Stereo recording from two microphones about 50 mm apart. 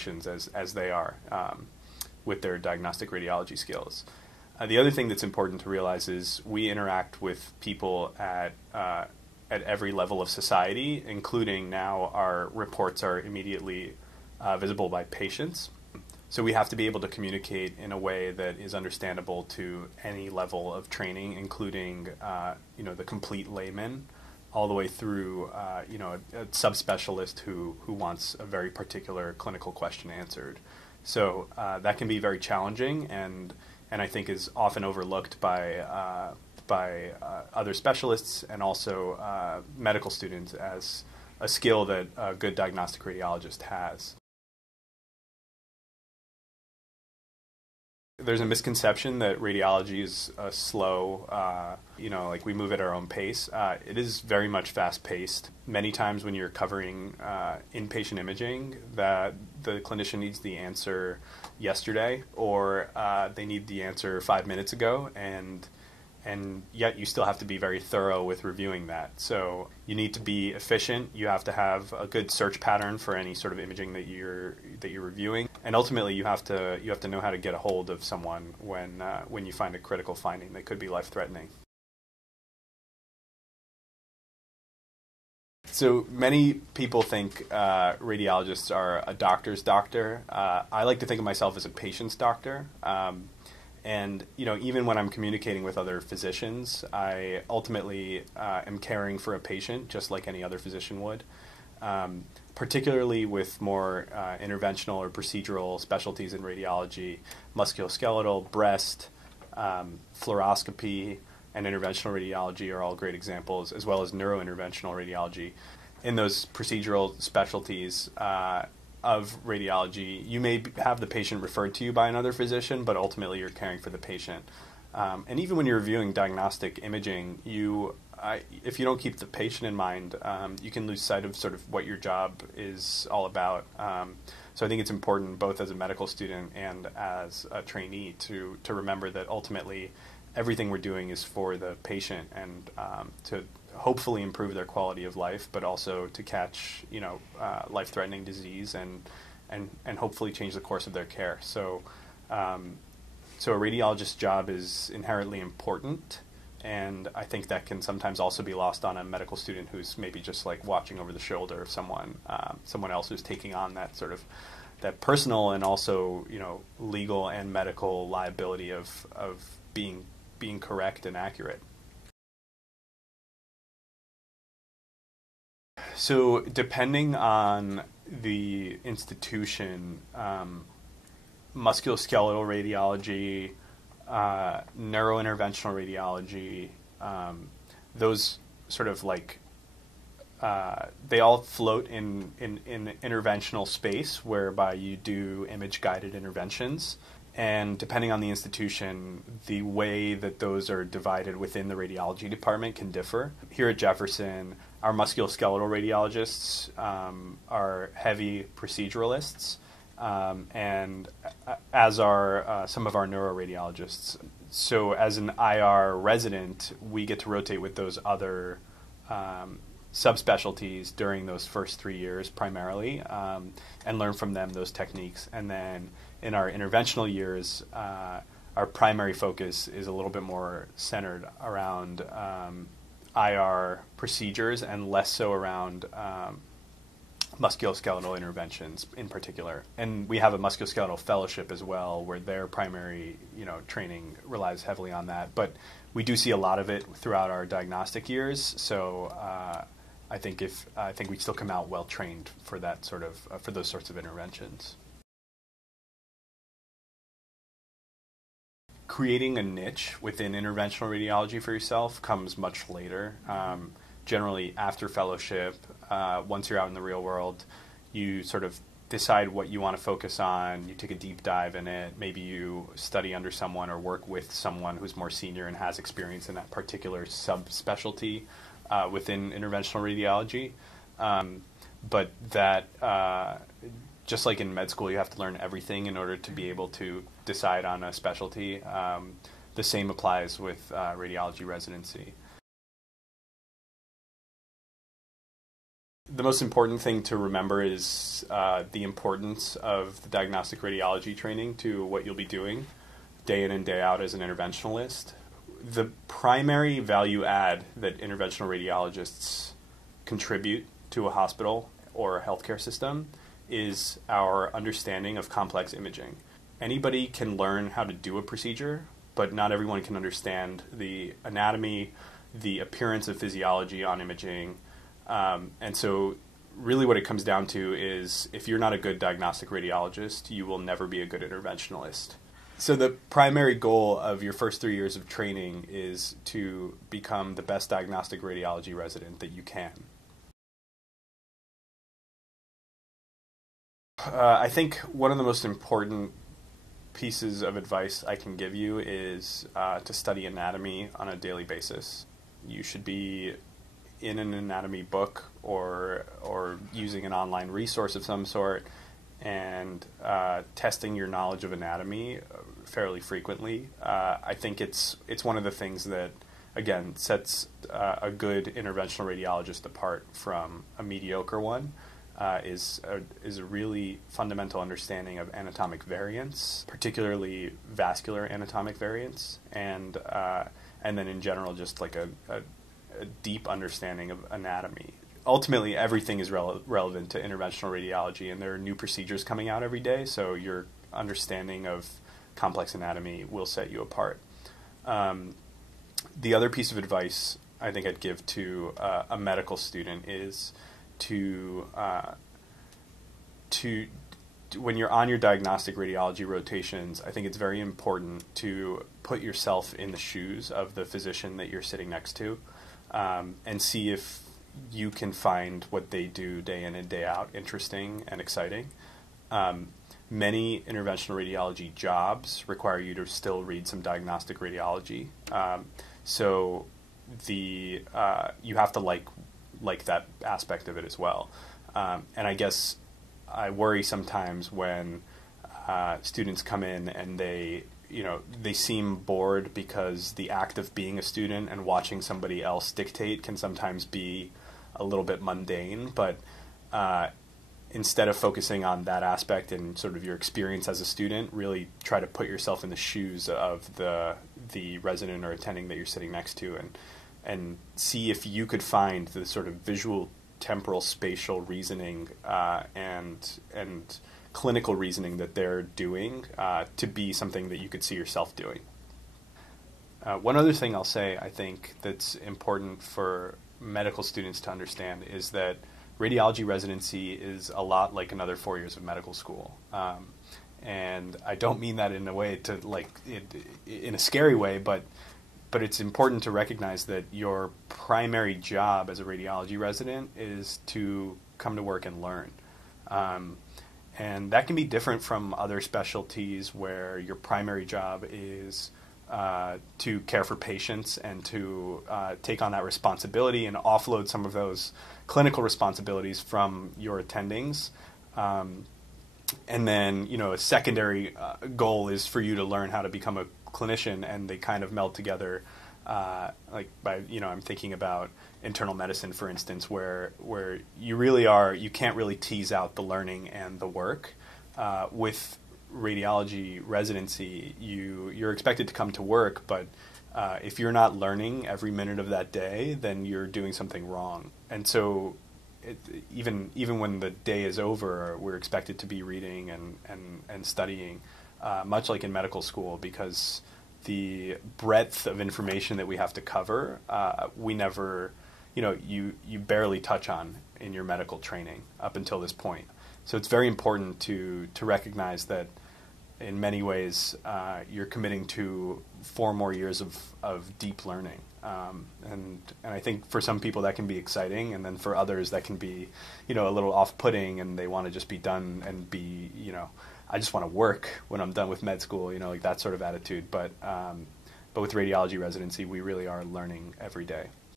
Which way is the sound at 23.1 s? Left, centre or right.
Centre.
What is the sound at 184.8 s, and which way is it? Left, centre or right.
Speech, centre.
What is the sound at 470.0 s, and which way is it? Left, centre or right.
Speech, centre.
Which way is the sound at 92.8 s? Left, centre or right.
Centre.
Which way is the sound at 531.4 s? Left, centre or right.
Centre.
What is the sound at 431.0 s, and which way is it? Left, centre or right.
Speech, centre.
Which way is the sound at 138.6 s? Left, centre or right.
Centre.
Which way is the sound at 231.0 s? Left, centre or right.
Centre.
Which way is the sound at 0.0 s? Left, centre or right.
Centre.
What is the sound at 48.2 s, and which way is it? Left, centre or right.
Speech, centre.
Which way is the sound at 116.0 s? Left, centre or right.
Centre.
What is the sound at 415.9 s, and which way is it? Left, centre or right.
Speech, centre.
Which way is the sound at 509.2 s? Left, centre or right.
Centre.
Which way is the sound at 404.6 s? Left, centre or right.
Centre.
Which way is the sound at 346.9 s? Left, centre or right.
Centre.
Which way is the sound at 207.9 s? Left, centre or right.
Centre.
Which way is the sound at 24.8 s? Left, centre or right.
Centre.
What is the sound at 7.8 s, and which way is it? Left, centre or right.
Speech, centre.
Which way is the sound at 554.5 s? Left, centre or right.
Centre.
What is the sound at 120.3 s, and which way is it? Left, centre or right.
Speech, centre.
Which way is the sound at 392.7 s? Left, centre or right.
Centre.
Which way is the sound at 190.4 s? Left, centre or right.
Centre.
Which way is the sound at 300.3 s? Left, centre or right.
Centre.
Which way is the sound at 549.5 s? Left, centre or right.
Centre.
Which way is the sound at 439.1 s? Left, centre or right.
Centre.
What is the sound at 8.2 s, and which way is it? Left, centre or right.
Speech, centre.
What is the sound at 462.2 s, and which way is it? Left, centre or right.
Speech, centre.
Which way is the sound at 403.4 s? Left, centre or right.
Centre.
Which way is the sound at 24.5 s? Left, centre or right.
Centre.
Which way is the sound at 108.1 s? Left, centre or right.
Centre.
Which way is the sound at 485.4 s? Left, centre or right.
Centre.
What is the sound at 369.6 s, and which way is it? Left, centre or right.
Speech, centre.